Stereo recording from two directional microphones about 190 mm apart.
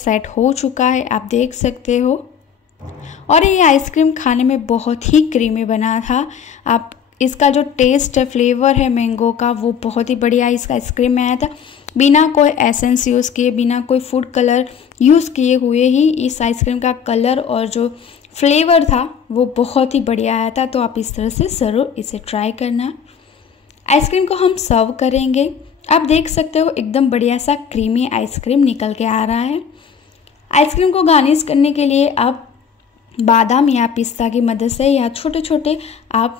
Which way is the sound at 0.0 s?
40° left (ahead or behind).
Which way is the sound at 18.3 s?
35° left (ahead or behind).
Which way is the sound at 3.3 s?
40° left (ahead or behind).